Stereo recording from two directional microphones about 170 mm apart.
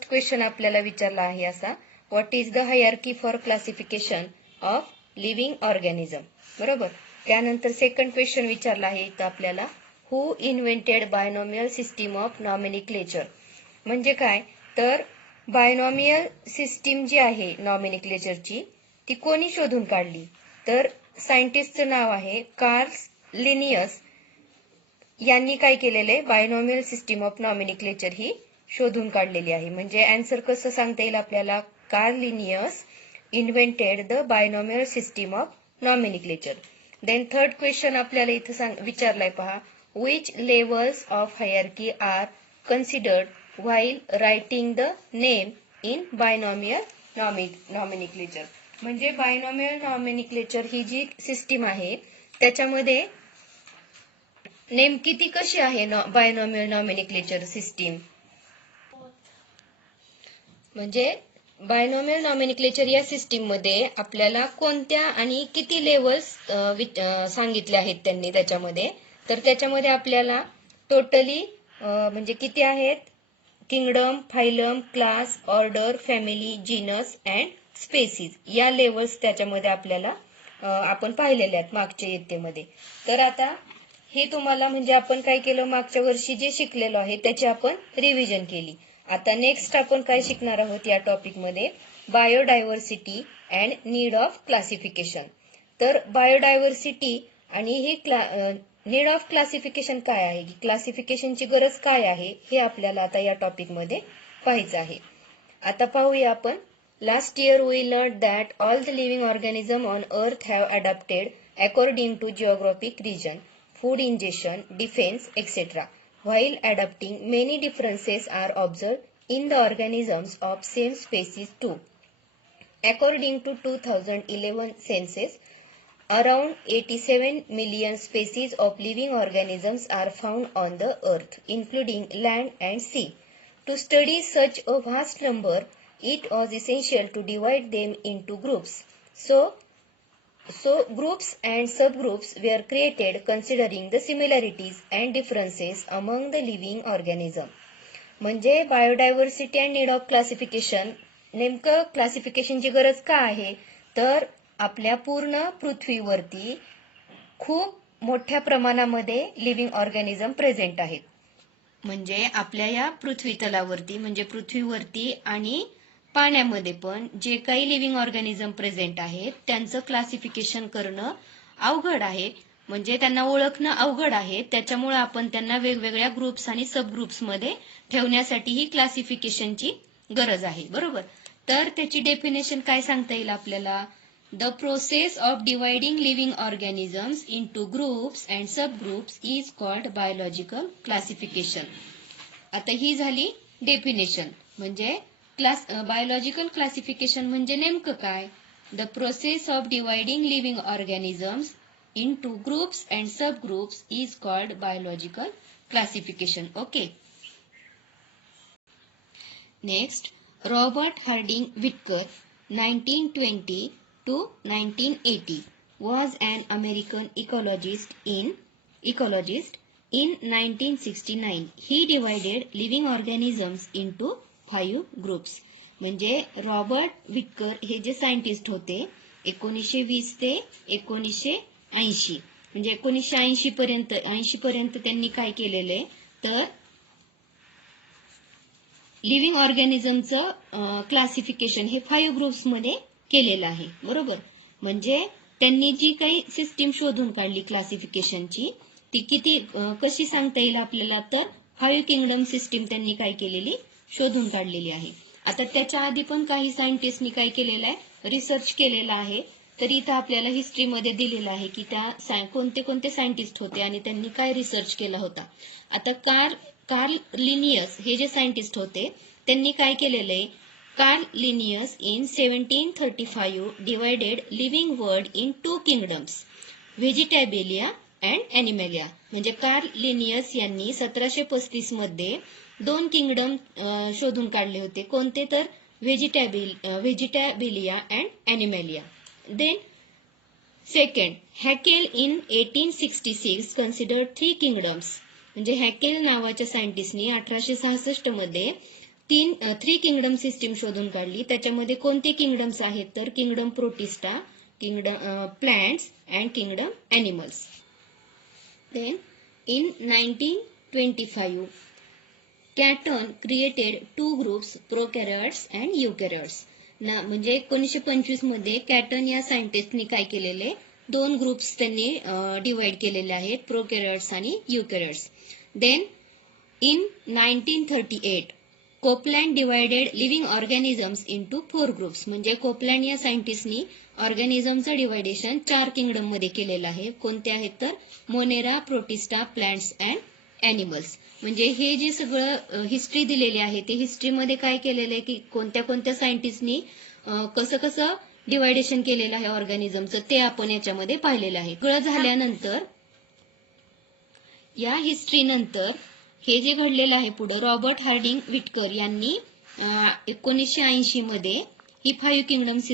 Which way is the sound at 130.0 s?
40° left (ahead or behind).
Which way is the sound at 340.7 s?
40° left (ahead or behind).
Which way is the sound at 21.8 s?
50° left (ahead or behind).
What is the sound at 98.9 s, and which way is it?
A woman's voice, 55° left (ahead or behind).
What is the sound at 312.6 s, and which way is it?
Speech, 40° left (ahead or behind).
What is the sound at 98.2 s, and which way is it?
Speech, 45° left (ahead or behind).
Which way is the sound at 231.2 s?
40° left (ahead or behind).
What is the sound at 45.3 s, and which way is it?
A woman's voice, 50° left (ahead or behind).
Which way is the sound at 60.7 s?
50° left (ahead or behind).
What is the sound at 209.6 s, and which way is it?
Speech, 40° left (ahead or behind).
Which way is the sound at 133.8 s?
55° left (ahead or behind).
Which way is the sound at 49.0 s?
45° left (ahead or behind).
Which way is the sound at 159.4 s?
45° left (ahead or behind).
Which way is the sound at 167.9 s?
40° left (ahead or behind).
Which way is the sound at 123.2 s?
55° left (ahead or behind).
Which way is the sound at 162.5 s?
30° left (ahead or behind).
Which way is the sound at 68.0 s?
40° left (ahead or behind).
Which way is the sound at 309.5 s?
40° left (ahead or behind).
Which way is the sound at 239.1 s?
40° left (ahead or behind).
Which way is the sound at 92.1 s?
50° left (ahead or behind).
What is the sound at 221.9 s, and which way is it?
Speech, 40° left (ahead or behind).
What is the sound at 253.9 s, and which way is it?
A woman's voice, 40° left (ahead or behind).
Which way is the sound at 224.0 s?
35° left (ahead or behind).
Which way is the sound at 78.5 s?
45° left (ahead or behind).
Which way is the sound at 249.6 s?
40° left (ahead or behind).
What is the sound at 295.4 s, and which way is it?
A woman's voice, 45° left (ahead or behind).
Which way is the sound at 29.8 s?
50° left (ahead or behind).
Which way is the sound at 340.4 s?
50° left (ahead or behind).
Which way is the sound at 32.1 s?
15° left (ahead or behind).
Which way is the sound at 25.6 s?
50° left (ahead or behind).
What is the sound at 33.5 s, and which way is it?
Speech, 50° left (ahead or behind).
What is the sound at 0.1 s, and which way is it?
A woman's voice, 50° left (ahead or behind).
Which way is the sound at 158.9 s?
30° left (ahead or behind).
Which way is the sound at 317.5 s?
35° left (ahead or behind).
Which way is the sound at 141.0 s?
50° left (ahead or behind).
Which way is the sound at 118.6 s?
40° left (ahead or behind).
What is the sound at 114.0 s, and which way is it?
A woman's voice, 60° left (ahead or behind).